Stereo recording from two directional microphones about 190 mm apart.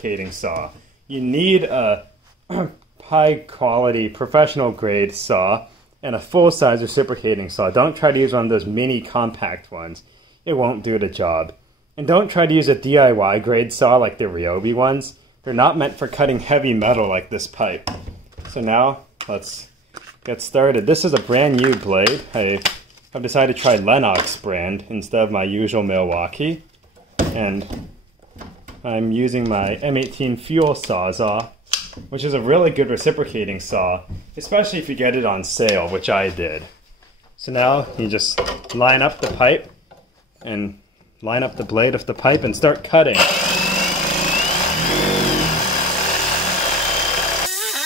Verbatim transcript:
fabricating saw. You need a high-quality, professional-grade saw and a full-size reciprocating saw. Don't try to use one of those mini compact ones. It won't do the job. And don't try to use a D I Y grade saw like the Ryobi ones. They're not meant for cutting heavy metal like this pipe. So now, let's get started. This is a brand new blade. I, I've decided to try Lennox brand instead of my usual Milwaukee. And I'm using my M eighteen Fuel Sawzall, which is a really good reciprocating saw, especially if you get it on sale, which I did. So now you just line up the pipe and line up the blade of the pipe and start cutting.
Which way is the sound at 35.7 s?
5° right (ahead or behind).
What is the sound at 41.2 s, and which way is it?
Speech, 25° left (ahead or behind).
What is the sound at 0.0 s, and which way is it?
Speech, 45° right (ahead or behind).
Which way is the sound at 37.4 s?
30° left (ahead or behind).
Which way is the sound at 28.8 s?
35° right (ahead or behind).